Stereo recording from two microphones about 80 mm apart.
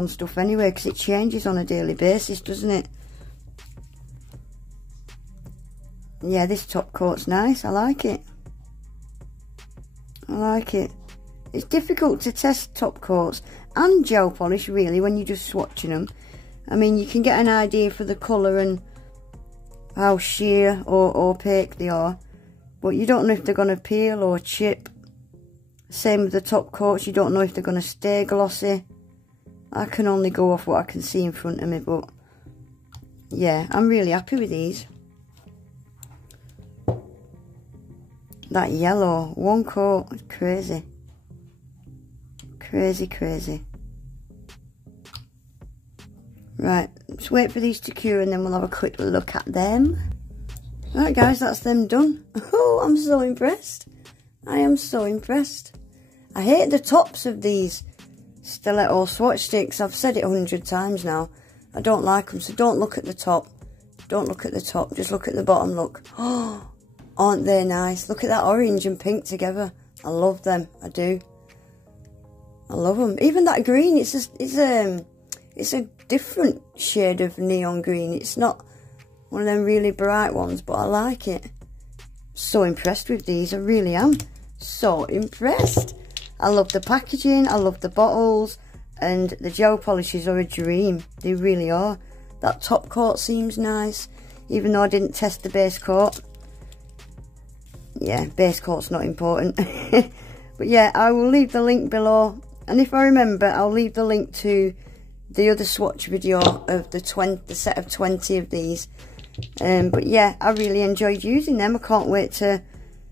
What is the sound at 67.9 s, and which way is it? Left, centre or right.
Speech, left.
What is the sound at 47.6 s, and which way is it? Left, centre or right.
Speech, left.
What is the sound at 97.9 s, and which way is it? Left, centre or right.
Speech, left.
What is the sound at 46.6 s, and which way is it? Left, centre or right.
Speech, left.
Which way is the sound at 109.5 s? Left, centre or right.
Left.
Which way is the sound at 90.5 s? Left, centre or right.
Left.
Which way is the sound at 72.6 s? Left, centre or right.
Left.